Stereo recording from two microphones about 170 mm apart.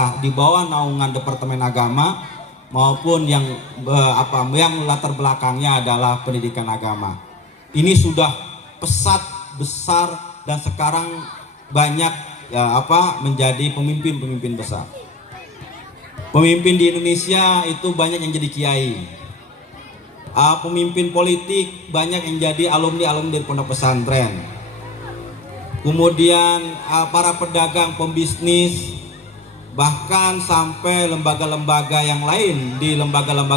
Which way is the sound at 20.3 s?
40° left (ahead or behind).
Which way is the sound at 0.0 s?
40° left (ahead or behind).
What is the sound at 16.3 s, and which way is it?
A man's voice, 40° left (ahead or behind).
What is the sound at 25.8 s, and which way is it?
A man's voice, 40° left (ahead or behind).